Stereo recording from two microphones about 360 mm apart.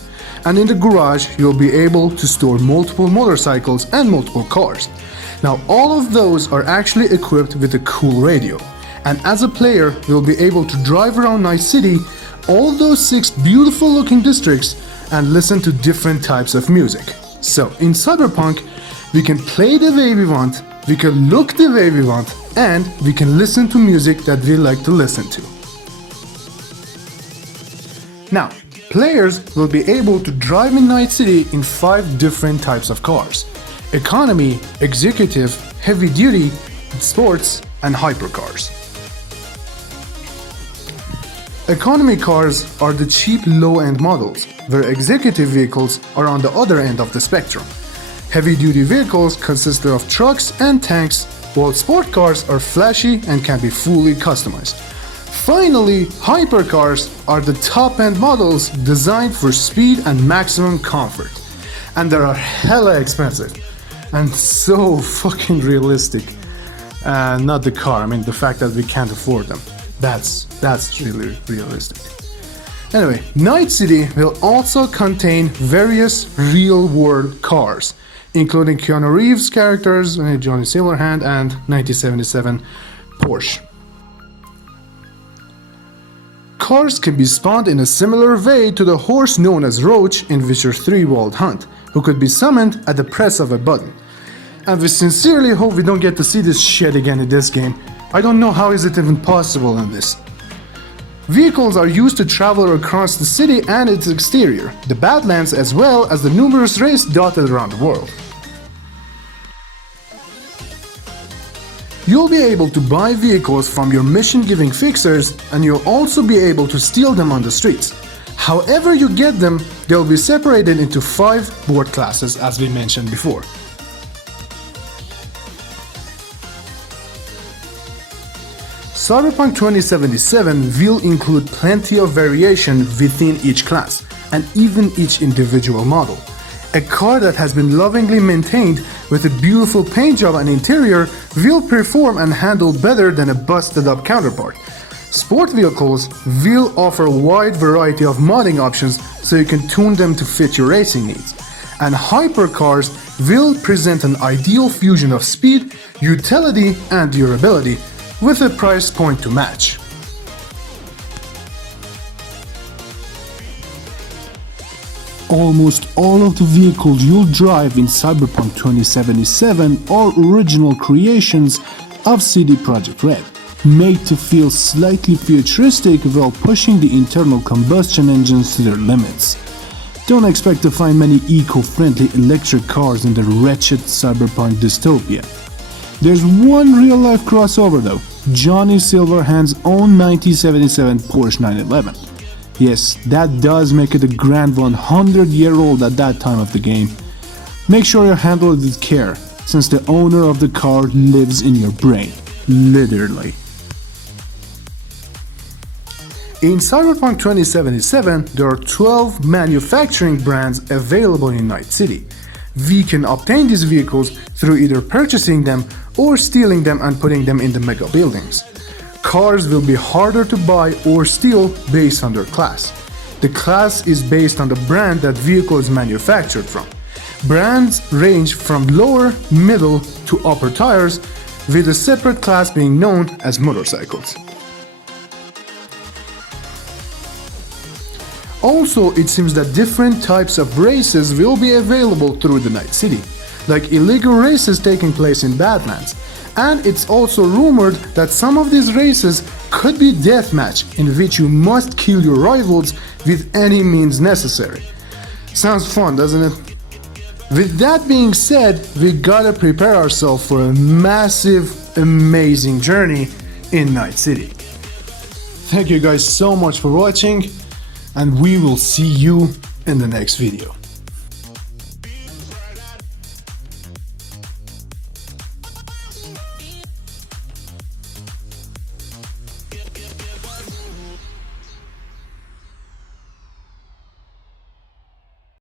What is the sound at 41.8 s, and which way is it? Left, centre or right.
Speech, right.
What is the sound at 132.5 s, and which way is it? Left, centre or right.
Speech, centre.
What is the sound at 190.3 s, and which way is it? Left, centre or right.
Speech, centre.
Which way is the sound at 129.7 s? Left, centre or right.
Centre.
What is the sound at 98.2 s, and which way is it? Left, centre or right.
Speech, right.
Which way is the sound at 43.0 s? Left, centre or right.
Centre.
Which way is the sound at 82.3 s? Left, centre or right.
Right.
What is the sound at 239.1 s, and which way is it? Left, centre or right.
Speech, centre.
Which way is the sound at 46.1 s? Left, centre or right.
Right.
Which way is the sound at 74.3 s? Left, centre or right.
Right.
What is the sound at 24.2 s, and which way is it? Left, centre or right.
Speech, right.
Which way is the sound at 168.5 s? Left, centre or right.
Centre.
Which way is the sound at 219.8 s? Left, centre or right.
Centre.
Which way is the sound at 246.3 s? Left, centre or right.
Centre.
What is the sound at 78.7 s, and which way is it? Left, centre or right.
Speech, right.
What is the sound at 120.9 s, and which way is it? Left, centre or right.
Speech, centre.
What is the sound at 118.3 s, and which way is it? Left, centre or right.
Speech, centre.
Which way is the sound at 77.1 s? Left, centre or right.
Right.